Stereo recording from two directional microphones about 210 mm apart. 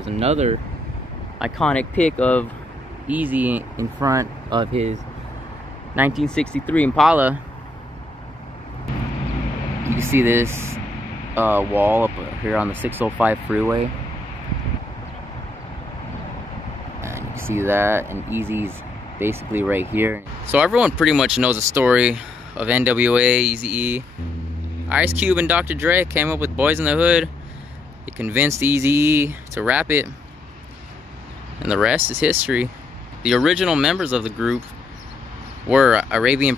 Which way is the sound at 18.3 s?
10° right (ahead or behind).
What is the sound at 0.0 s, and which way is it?
Speech, 30° right (ahead or behind).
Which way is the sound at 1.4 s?
5° left (ahead or behind).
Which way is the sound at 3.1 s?
10° right (ahead or behind).